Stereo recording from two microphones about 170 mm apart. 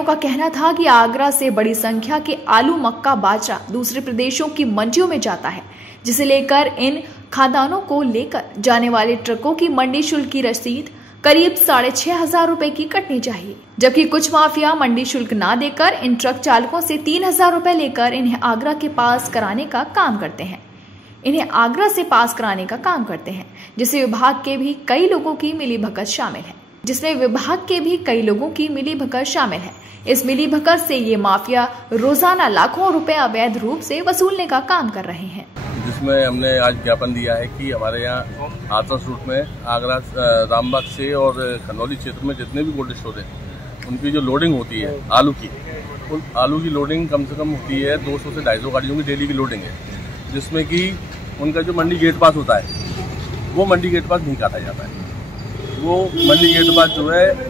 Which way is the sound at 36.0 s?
15° left (ahead or behind).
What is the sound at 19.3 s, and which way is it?
A woman's voice, 5° right (ahead or behind).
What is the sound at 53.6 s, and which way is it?
Speech, 10° left (ahead or behind).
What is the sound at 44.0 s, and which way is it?
Speech, 10° left (ahead or behind).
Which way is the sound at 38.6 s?
15° left (ahead or behind).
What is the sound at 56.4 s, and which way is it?
Speech, 10° left (ahead or behind).